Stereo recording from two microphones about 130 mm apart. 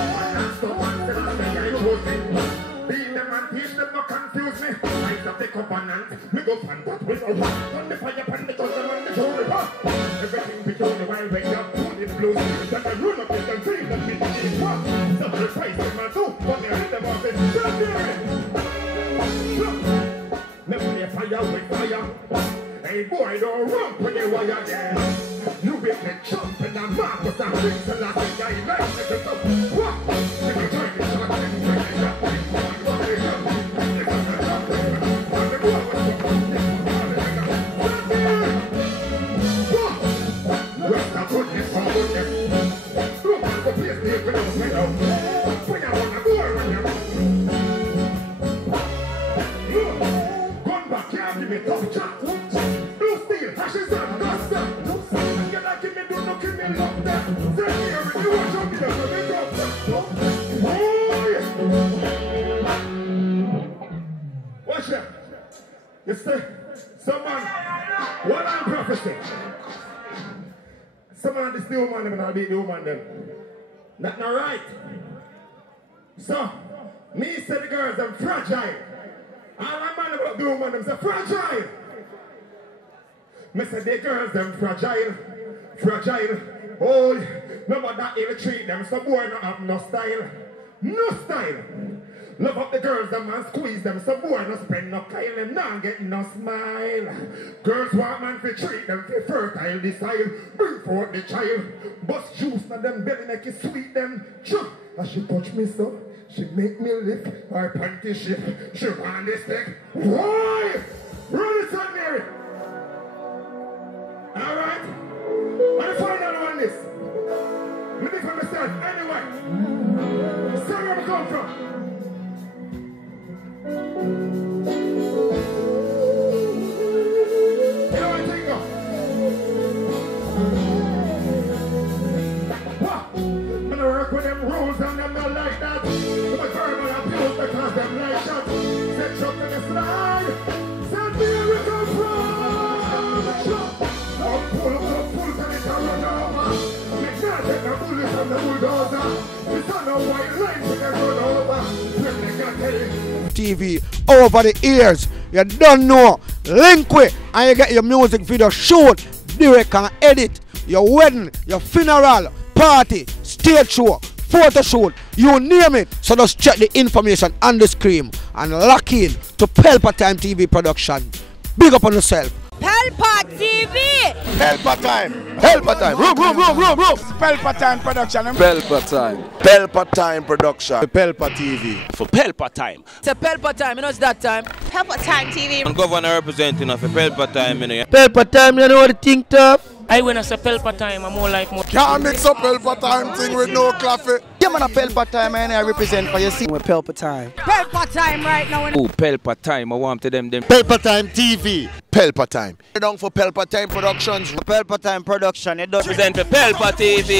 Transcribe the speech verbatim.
Me go find that with a rock on the fire pan the gun and the shoulder pop. Everything between the wild way up to the blues. That I run up in the field that we need to walk. Sacrifice in my soul, but they're in the market. Let me fire with fire. Hey boy, don't run when you wire there. You will get jumped in the mouth with some things and I think I like it. What? If you try to shot and bring it up, watch that. You see, someone, what I'm prophesying. Someone this new woman, and I'll be the woman then. That's not right. So, me say the girls, I'm fragile. All I'm man about the woman, I'm so fragile. Me say the girls, them fragile, fragile. Oh, no matter ill treat them, so boy not have no style. No style. Love up the girls, them man squeeze them, so boy no spend no kyle and not get no smile. Girls want man to treat them for fertile desire. Bring forth the child. Bust juice na them belly make it sweet them. Choo. As she touch me so, she make me lift her panty shift. She want this thing. Why? Run it on Mary. Alright? And the final one is, let me from the start. Anyway, see where we come from. You know what I think of? What? I'm gonna work with them rules and them not like that. My verbal abuse because them like shots. Set up in the slide. Set me where we come from. I'll pull up, I'll pull to it and run over. Make not take a bullet from the bulldozer. It's not no white lines when they run over. When they got it. T V over the ears. You don't know. Link with and you get your music video shoot, direct and edit. Your wedding, your funeral, party, stage show, photo shoot, you name it. So just check the information on the screen and lock in to Pelpa Time T V production. Big up on yourself. Pelpa T V! Pelpa Time! Pelpa Time! Room, room, room, room, room! Pelpa Time production. Pelpa Time. Pelpa Time production. Pelpa T V. For Pelpa Time. It's a Pelpa Time, you know it's that time. Pelpa Time T V. I'm governor representing of Pelpa Time, you know. Pelpa Time, you know what I think tough? I when I say Pelpa Time, I'm more like more. Can't mix up Pelpa Time thing with no coffee. Yeah, man, a Pelpa Time, and I represent for your scene with Pelpa Time. Pelpa Time right now. Oh, Pelpa Time, I want to them, them. Pelpa Time T V. Pelpa Time. You're down for Pelpa Time Productions. Pelpa Time Production, you don't represent for Pelpa T V.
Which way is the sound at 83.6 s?
35° right (ahead or behind).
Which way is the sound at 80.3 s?
40° right (ahead or behind).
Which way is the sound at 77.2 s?
35° right (ahead or behind).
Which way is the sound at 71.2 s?
35° right (ahead or behind).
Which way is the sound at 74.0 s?
35° right (ahead or behind).